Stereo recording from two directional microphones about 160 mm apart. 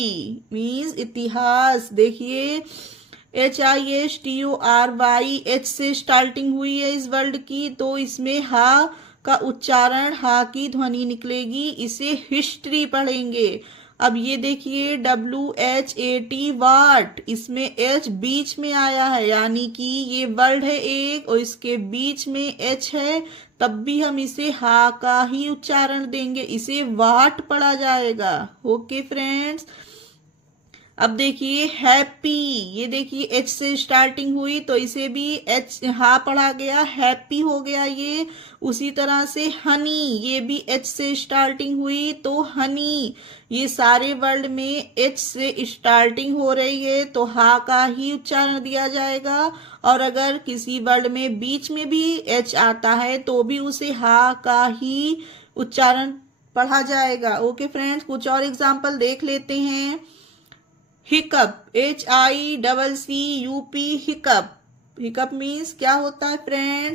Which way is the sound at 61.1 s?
35° right (ahead or behind).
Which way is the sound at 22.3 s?
35° right (ahead or behind).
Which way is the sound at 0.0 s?
35° right (ahead or behind).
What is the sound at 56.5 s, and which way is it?
Speech, 20° right (ahead or behind).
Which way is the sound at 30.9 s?
35° right (ahead or behind).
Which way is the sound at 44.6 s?
35° right (ahead or behind).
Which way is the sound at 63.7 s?
25° right (ahead or behind).